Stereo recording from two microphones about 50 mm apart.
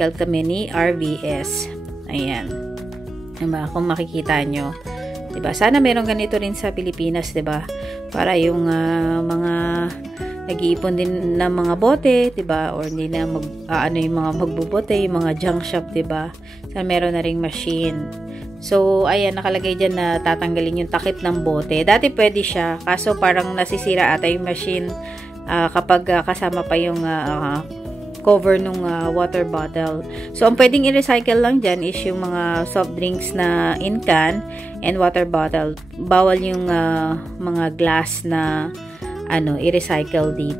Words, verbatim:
kami ni R V S. Ayan. Diba? Kung makikita nyo. Diba? Sana meron ganito rin sa Pilipinas, diba? Para yung uh, mga nag-iipon din ng mga bote, diba? Or hindi na mag, uh, ano yung mga magbubote, yung mga junk shop, diba? Sana meron na ring machine. So, ayan, nakalagay dyan na tatanggalin yung takip ng bote. Dati pwede siya, kaso parang nasisira ata yung machine uh, kapag uh, kasama pa yung uh, cover nung uh, water bottle. So, ang pwedeng i-recycle lang dyan is yung mga soft drinks na in can and water bottle. Bawal yung uh, mga glass na ano, i-recycle dito.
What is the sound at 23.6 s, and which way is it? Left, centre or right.
Speech, left.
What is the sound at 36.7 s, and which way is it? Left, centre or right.
Speech, left.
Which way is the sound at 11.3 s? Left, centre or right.
Centre.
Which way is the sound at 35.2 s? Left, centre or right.
Centre.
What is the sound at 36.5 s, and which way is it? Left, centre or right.
A woman's voice, centre.